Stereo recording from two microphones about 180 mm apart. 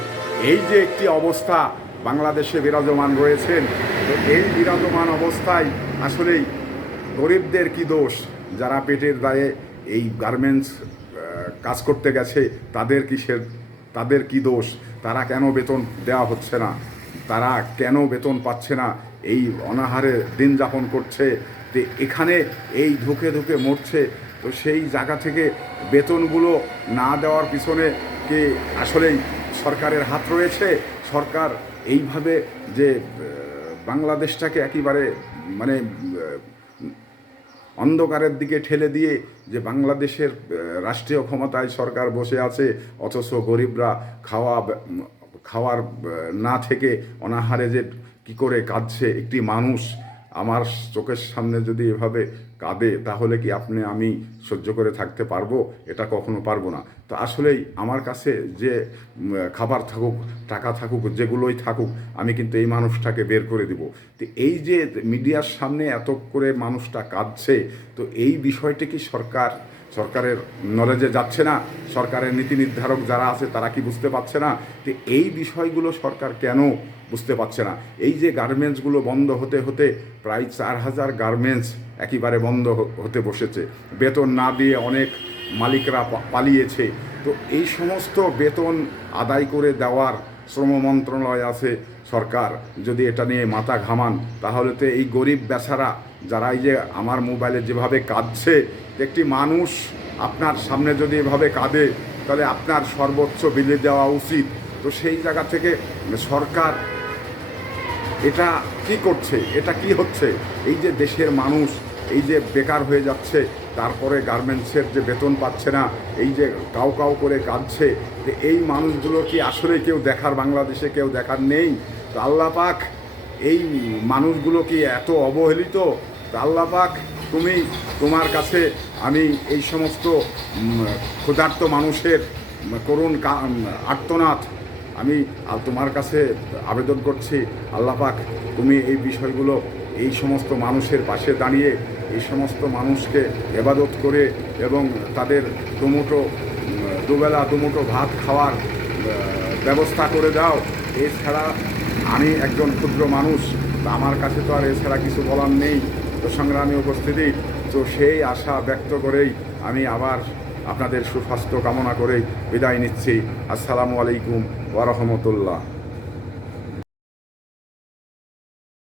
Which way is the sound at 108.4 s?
15° left (ahead or behind).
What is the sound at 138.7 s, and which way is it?
Speech, 20° left (ahead or behind).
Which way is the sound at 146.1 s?
15° left (ahead or behind).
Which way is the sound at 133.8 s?
20° left (ahead or behind).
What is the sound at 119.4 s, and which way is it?
A man's voice, 20° left (ahead or behind).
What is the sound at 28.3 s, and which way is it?
A man's voice, 20° left (ahead or behind).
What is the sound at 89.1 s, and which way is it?
A man's voice, 20° left (ahead or behind).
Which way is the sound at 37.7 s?
15° left (ahead or behind).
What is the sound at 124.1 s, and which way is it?
A man's voice, 20° left (ahead or behind).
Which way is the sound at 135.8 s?
15° left (ahead or behind).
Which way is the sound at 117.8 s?
15° left (ahead or behind).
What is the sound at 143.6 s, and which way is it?
Speech, 20° left (ahead or behind).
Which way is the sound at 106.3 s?
15° left (ahead or behind).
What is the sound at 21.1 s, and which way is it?
A man's voice, 15° left (ahead or behind).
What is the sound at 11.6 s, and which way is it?
Speech, 15° left (ahead or behind).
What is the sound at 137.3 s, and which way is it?
Speech, 20° left (ahead or behind).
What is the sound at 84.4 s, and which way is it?
A man's voice, 15° left (ahead or behind).